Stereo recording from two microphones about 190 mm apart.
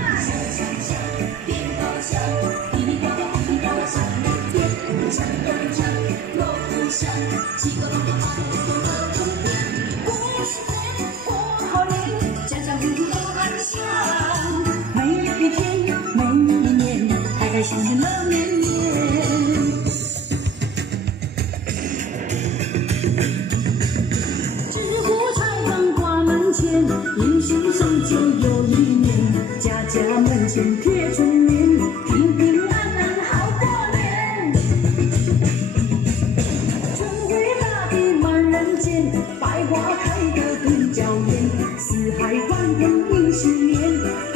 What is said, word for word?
百花开得更娇艳，四海欢腾迎新年。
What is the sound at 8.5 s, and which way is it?
Music, 65° right (ahead or behind).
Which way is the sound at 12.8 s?
45° right (ahead or behind).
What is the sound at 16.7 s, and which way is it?
Music, 30° right (ahead or behind).